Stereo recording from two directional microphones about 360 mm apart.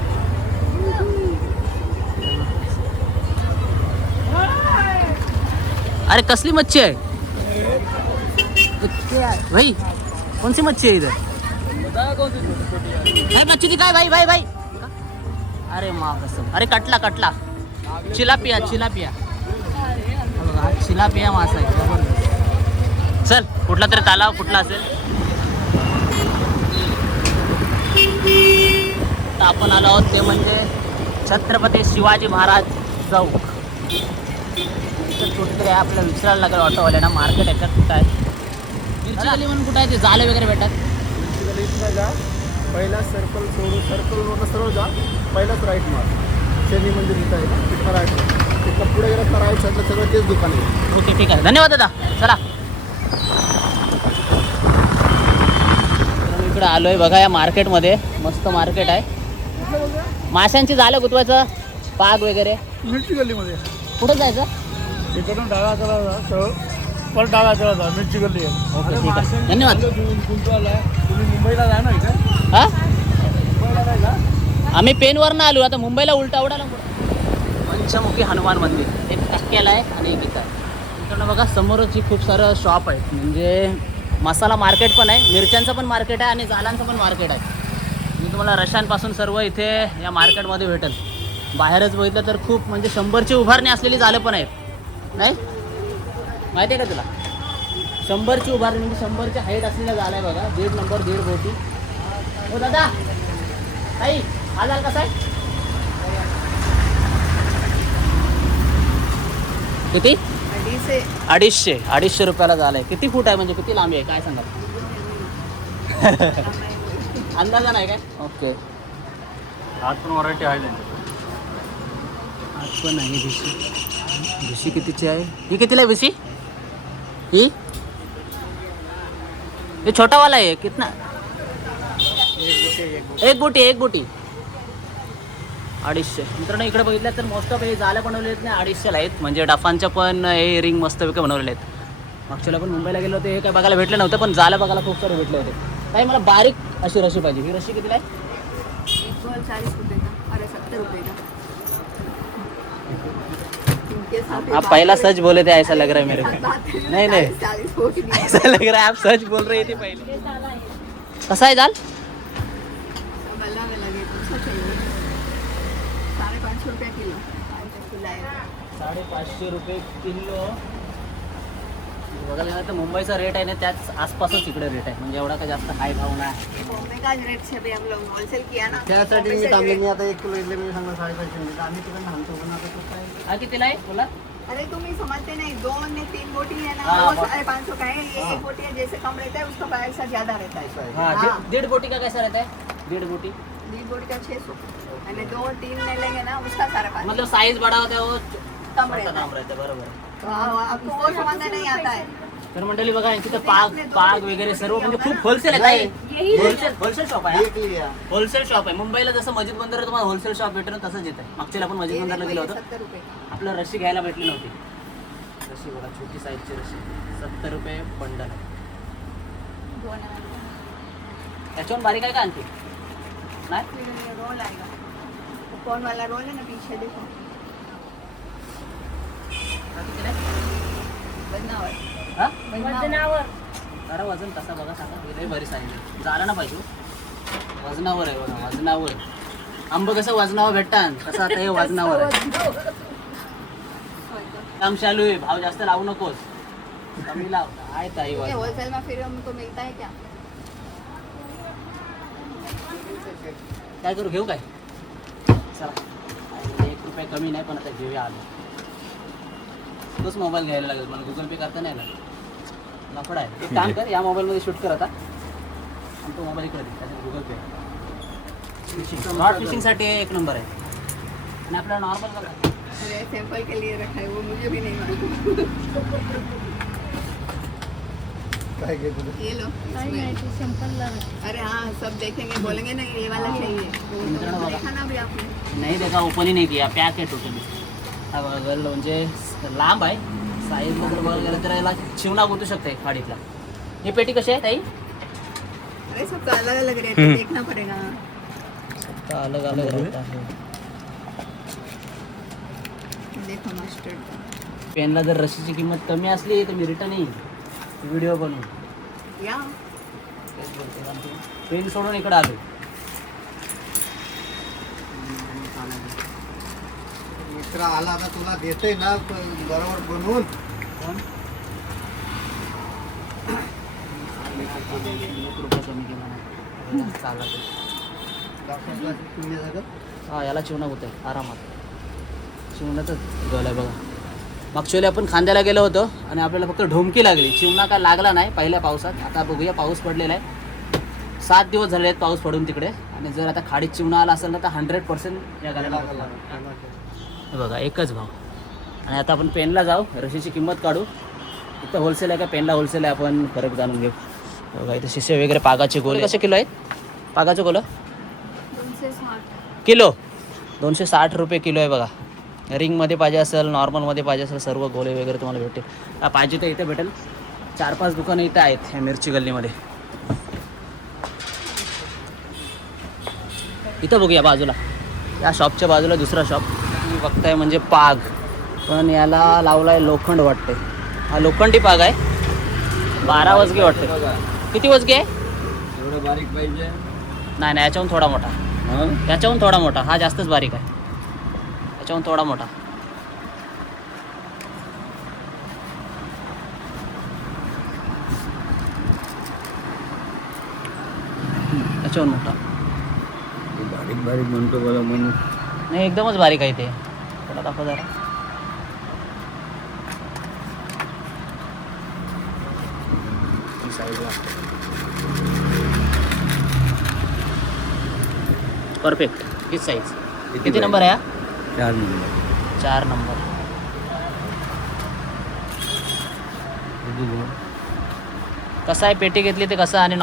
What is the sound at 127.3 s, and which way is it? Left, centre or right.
Speech, centre.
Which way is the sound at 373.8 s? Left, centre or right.
Centre.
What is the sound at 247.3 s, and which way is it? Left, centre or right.
Speech, centre.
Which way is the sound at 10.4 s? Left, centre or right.
Centre.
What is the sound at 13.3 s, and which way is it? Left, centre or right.
Speech, centre.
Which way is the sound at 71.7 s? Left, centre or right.
Centre.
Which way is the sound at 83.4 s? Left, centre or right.
Centre.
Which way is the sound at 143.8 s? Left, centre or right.
Centre.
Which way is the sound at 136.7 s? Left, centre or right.
Left.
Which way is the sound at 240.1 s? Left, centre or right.
Centre.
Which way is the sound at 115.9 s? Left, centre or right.
Centre.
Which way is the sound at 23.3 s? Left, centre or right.
Centre.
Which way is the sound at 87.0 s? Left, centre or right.
Centre.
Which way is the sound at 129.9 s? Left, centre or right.
Centre.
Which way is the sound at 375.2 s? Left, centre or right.
Centre.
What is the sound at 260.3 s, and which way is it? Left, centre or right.
Speech, centre.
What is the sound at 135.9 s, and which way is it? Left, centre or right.
Speech, centre.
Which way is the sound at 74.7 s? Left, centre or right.
Centre.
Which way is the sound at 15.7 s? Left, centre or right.
Centre.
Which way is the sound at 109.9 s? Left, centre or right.
Centre.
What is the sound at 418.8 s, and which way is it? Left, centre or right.
Speech, centre.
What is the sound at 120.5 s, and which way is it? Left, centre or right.
Speech, centre.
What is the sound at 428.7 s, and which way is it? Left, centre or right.
Speech, centre.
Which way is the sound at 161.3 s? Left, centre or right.
Centre.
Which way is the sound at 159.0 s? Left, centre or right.
Centre.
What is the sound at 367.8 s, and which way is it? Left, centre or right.
Speech, centre.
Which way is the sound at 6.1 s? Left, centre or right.
Centre.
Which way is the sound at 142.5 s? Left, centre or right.
Left.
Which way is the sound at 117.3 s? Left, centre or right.
Centre.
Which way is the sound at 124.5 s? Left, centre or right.
Centre.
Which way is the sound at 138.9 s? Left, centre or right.
Centre.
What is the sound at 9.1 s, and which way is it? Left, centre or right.
Vehicle, centre.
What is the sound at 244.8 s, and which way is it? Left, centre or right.
Speech, centre.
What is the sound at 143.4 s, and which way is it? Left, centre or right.
Speech, centre.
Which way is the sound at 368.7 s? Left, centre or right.
Centre.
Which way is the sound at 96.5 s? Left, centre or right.
Centre.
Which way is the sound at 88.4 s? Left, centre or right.
Centre.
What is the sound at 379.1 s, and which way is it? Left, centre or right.
Speech, centre.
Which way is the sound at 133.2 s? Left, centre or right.
Centre.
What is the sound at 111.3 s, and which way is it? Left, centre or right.
Speech, centre.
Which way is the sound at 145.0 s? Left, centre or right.
Centre.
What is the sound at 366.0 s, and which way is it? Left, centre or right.
Speech, left.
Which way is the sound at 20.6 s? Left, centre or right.
Centre.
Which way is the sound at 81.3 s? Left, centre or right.
Centre.